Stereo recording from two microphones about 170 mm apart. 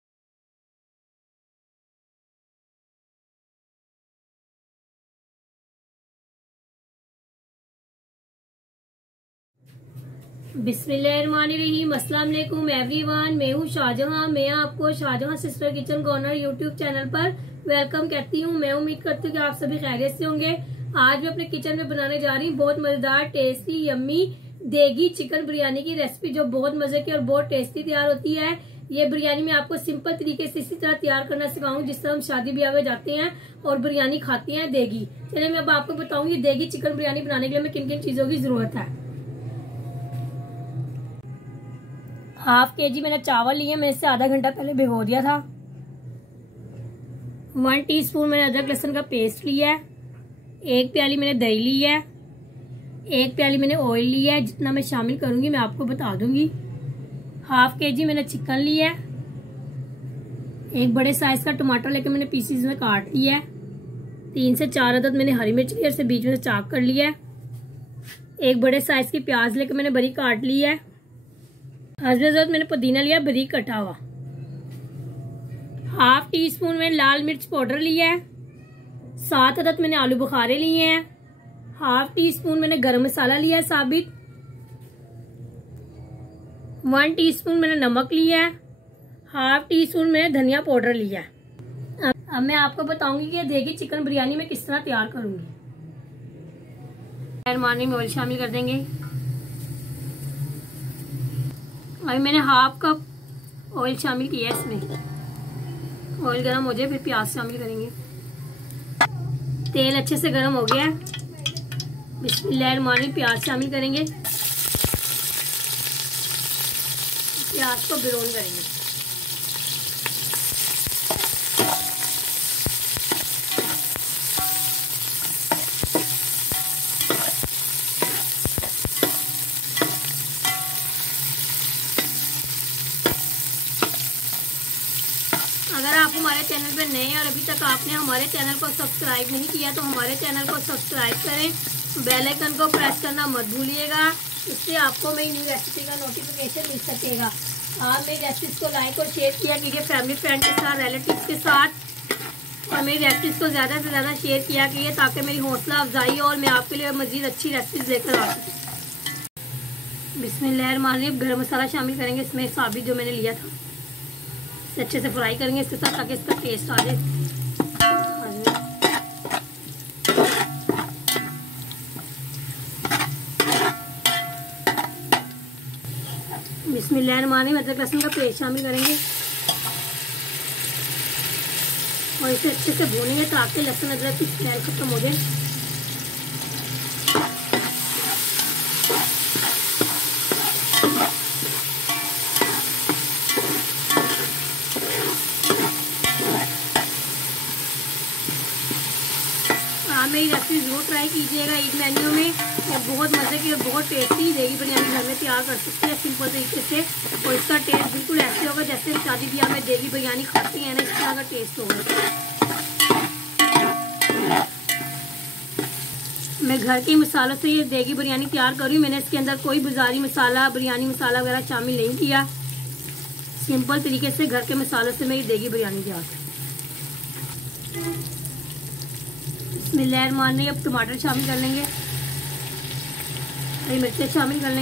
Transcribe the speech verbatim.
बिस्मिल्लाहिर्रहमानिर्रहीम। अस्सलाम वालेकुम एवरीवन, मैं हूँ शाहजहां। मैं आपको Shahjahan sister kitchen corner YouTube channel पर वेलकम कहती हूँ। मैं उम्मीद करती हूँ कि आप सभी खैरियत से होंगे। आज मैं अपने किचन में बनाने जा रही हूँ बहुत मजेदार टेस्टी यम्मी देगी चिकन बिरयानी की रेसिपी, जो बहुत मजे की और बहुत टेस्टी तैयार होती है। ये बिरयानी मैं आपको सिंपल तरीके से इसी तरह तैयार करना सिखाऊंगी जिस तरह हम शादी ब्याह में जाते हैं और बिरयानी खाते हैं देगी। चलिए मैं अब आपको बताऊंगी देगी चिकन बिरयानी बनाने के लिए हमें किन किन चीजों की जरूरत है। हाफ के जी मैंने चावल लिए, मैंने इसे आधा घंटा पहले भिगो दिया था। वन टीस्पून मैंने अदरक लहसुन का पेस्ट लिया है। एक प्याली मैंने दही ली है। एक प्याली मैंने ऑयल लिया है। जितना मैं शामिल करूंगी मैं आपको बता दूंगी। हाफ के जी मैंने चिकन लिया है। एक बड़े साइज का टमाटर लेकर मैंने पीसीज में काट लिया है। तीन से चार अदद मैंने हरी मिर्च ली है, इसे बीच में से चाक कर लिया है। एक बड़े साइज की प्याज लेकर मैंने बारीक काट लिया है। हज़रत मैंने पुदीना लिया बारीक कटा हुआ। हाफ टी स्पून में लाल मिर्च पाउडर लिया है। सात अदद मैंने आलू बुखारे लिए हैं। हाफ टी स्पून मैंने गरम मसाला लिया है साबित। वन टीस्पून मैंने नमक लिया है। हाफ टी स्पून मैंने धनिया पाउडर लिया है। अब, अब मैं आपको बताऊंगी कि देगी चिकन बिरयानी में किस तरह तैयार करूंगी। मार्निंग में ऑयल शामिल कर देंगे। अभी मैंने हाफ कप ऑयल शामिल किया है इसमें। ऑयल गरम हो जाए फिर प्याज शामिल करेंगे। तेल अच्छे से गरम हो गया है। बिस्मिल्लाहिर्रहमानिर्रहीम, प्याज शामिल करेंगे। प्याज को ब्राउन करेंगे। अगर आप हमारे चैनल पर नए हैं और अभी तक आपने हमारे चैनल को सब्सक्राइब नहीं किया तो हमारे चैनल को सब्सक्राइब करें। बेल आइकन को प्रेस करना मत भूलिएगा, इससे आपको मेरी न्यू रेसिपी का नोटिफिकेशन मिल सकेगा। आप मेरी रेसिपीज को लाइक और शेयर किया कीजिए फैमिली फ्रेंड के साथ, रिलेटिव्स के साथ, और मेरी रेसिपीज को ज़्यादा से ज़्यादा शेयर किया कीजिए ताकि मेरी हौसला अफजाई हो और मैं आपके लिए मज़ीद अच्छी रेसिपीज लेकर आ सकूँ। बिस्मिल्लाहिर्रहमानिर्रहीम, गरम मसाला शामिल करेंगे इसमें साबित जो मैंने लिया था। इसे अच्छे से फ्राई करेंगे इसके साथ ताकि इसका टेस्ट आ जाए। बिस्मिल्लाहिर्रहमानिर्रहीम, अदरक लहसुन का पेस्ट शामिल करेंगे और इसे अच्छे से भूनेंगे ताकि लहसुन अदरक की स्मेल खत्म हो जाए। आप मेरी रेसिपी जरूर ट्राई कीजिएगा ईद मेन्यू में। ये बहुत मज़े की और बहुत टेस्टी देगी बिरयानी घर में तैयार कर सकते हैं सिंपल तरीके से, और इसका टेस्ट बिल्कुल ऐसे होगा जैसे शादी ब्याह में देगी बिरयानी खाते हैं ना, इस तरह का टेस्ट होगा। मैं घर के मसालों से ये देगी बिरयानी तैयार कर रही हूँ। मैंने इसके अंदर कोई बाजारी मसाला बिरयानी मसाला वगैरह शामिल नहीं किया। सिंपल तरीके से घर के मसालों से मेरी देगी बिरयानी तैयार कर। बिस्मिल्लाहिर्रहमानिर्रहीम, अब टमाटर शामिल कर लेंगे, हरी मिर्चें शामिल कर लेंगे।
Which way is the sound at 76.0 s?
Centre (ahead or behind).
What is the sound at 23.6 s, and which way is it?
A woman's voice, 30° right (ahead or behind).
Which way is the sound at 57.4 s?
Centre (ahead or behind).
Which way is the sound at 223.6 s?
10° left (ahead or behind).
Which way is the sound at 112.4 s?
Centre (ahead or behind).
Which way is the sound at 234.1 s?
15° left (ahead or behind).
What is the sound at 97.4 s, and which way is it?
A woman's voice, 5° left (ahead or behind).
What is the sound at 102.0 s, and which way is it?
A woman's voice, 5° left (ahead or behind).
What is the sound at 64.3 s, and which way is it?
A woman's voice, centre (ahead or behind).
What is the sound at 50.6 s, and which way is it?
A woman's voice, 5° left (ahead or behind).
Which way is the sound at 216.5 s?
10° left (ahead or behind).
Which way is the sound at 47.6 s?
15° left (ahead or behind).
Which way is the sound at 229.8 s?
10° left (ahead or behind).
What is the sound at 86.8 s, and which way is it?
A woman's voice, centre (ahead or behind).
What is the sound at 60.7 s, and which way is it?
A woman's voice, 15° right (ahead or behind).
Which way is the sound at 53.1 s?
10° left (ahead or behind).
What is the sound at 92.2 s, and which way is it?
A woman's voice, 20° right (ahead or behind).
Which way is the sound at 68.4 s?
5° left (ahead or behind).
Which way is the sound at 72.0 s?
10° right (ahead or behind).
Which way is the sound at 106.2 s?
10° left (ahead or behind).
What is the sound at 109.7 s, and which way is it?
A woman's voice, 5° left (ahead or behind).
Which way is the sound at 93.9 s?
15° right (ahead or behind).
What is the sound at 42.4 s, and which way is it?
A woman's voice, 25° left (ahead or behind).